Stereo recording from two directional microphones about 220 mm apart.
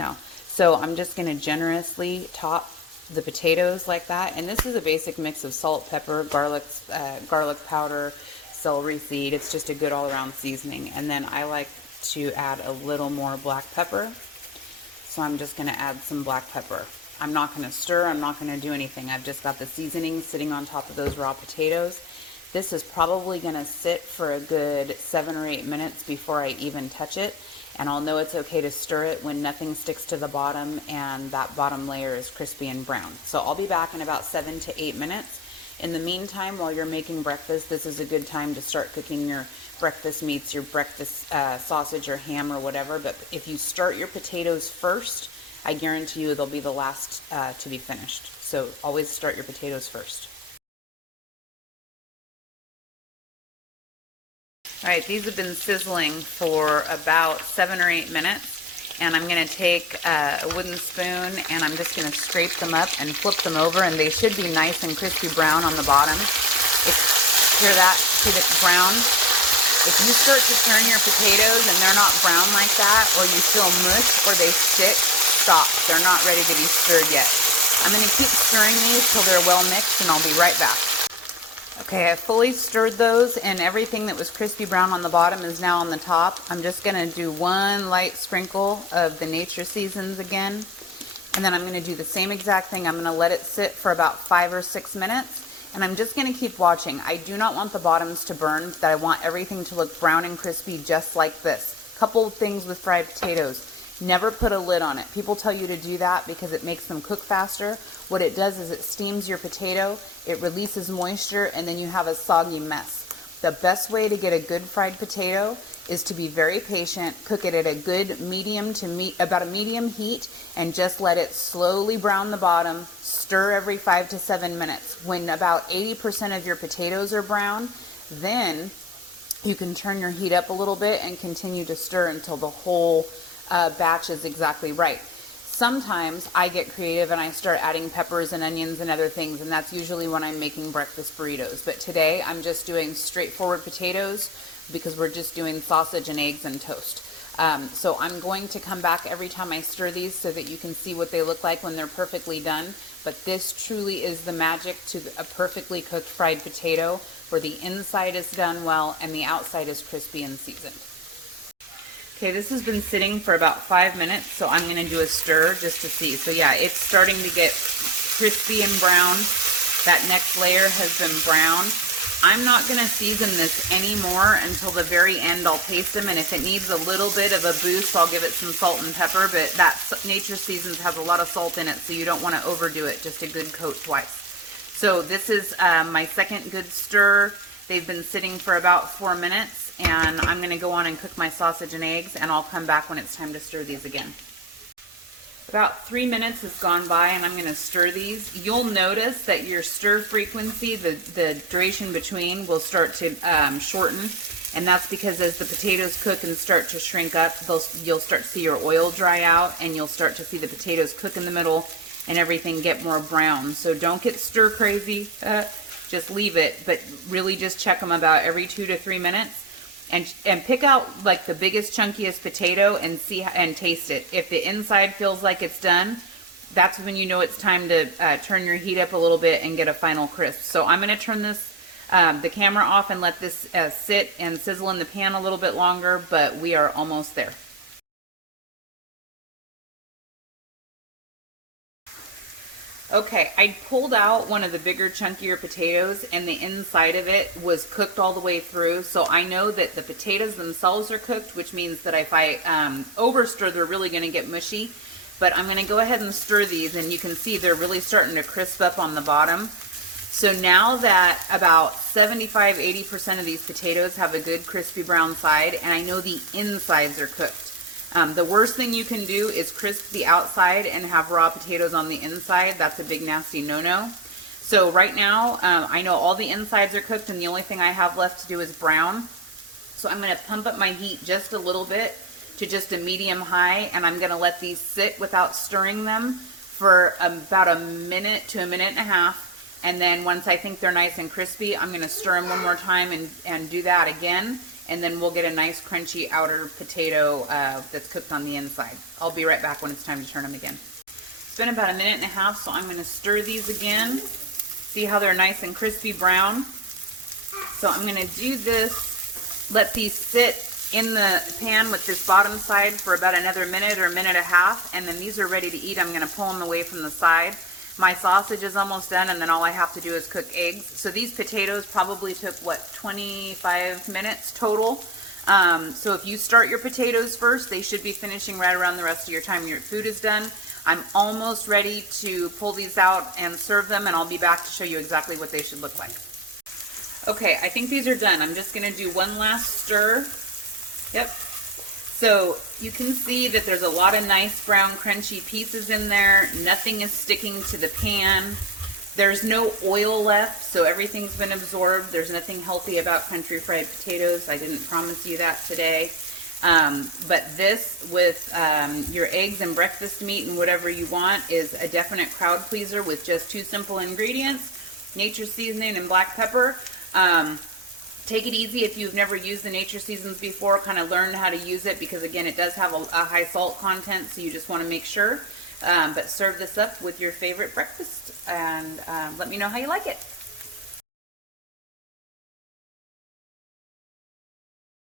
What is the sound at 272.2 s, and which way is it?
Speech, 20° right (ahead or behind).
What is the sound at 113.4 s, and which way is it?
A woman's voice, 15° left (ahead or behind).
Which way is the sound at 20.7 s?
20° left (ahead or behind).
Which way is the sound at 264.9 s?
20° right (ahead or behind).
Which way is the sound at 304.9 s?
20° right (ahead or behind).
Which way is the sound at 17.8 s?
15° left (ahead or behind).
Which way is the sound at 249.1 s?
25° right (ahead or behind).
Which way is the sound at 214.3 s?
25° right (ahead or behind).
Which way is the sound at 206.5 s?
25° right (ahead or behind).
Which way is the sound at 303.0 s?
25° right (ahead or behind).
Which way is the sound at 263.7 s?
20° right (ahead or behind).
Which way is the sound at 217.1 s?
25° right (ahead or behind).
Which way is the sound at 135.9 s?
20° left (ahead or behind).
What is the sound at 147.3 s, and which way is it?
A woman's voice, 20° left (ahead or behind).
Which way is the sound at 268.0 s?
20° right (ahead or behind).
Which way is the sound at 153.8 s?
25° left (ahead or behind).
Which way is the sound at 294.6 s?
20° right (ahead or behind).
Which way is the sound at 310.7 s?
15° right (ahead or behind).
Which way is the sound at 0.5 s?
20° left (ahead or behind).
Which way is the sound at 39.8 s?
20° left (ahead or behind).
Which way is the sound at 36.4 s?
25° left (ahead or behind).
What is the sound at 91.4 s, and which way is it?
Speech, 15° left (ahead or behind).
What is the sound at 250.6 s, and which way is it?
Speech, 25° right (ahead or behind).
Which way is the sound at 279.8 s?
25° right (ahead or behind).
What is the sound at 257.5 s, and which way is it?
Speech, 20° right (ahead or behind).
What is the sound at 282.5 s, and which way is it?
Speech, 25° right (ahead or behind).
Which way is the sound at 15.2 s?
20° left (ahead or behind).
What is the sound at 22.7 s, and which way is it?
Speech, 20° left (ahead or behind).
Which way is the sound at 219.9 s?
20° right (ahead or behind).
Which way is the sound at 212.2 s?
25° right (ahead or behind).